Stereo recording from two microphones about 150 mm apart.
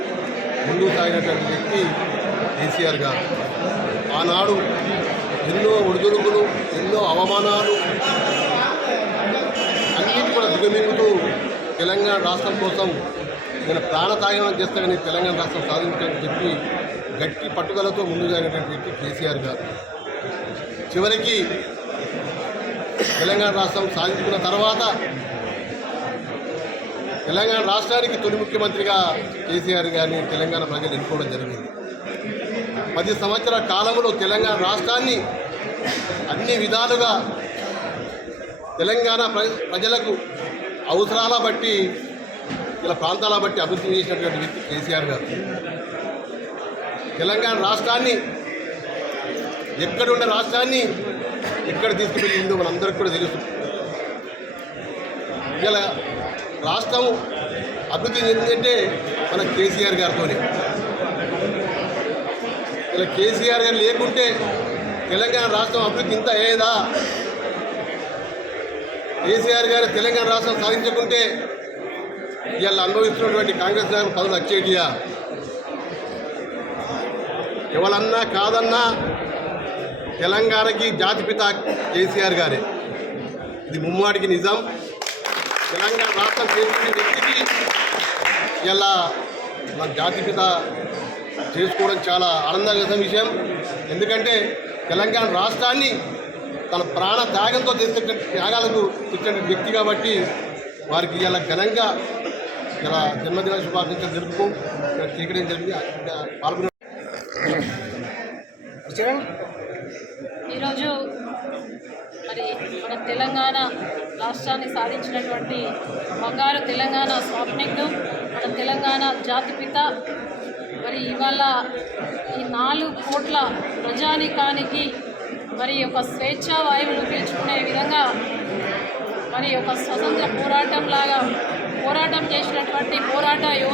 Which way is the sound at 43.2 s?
40° left (ahead or behind).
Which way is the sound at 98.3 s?
45° left (ahead or behind).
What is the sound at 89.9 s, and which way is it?
A man's voice, 10° left (ahead or behind).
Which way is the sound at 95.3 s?
40° left (ahead or behind).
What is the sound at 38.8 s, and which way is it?
A man's voice, 40° left (ahead or behind).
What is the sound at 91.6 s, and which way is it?
A man's voice, 5° left (ahead or behind).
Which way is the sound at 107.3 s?
70° right (ahead or behind).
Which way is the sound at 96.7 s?
5° left (ahead or behind).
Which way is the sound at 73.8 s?
45° left (ahead or behind).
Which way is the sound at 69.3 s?
45° left (ahead or behind).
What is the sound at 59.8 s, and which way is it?
A man's voice, 40° left (ahead or behind).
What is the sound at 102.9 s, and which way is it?
A man's voice, 45° left (ahead or behind).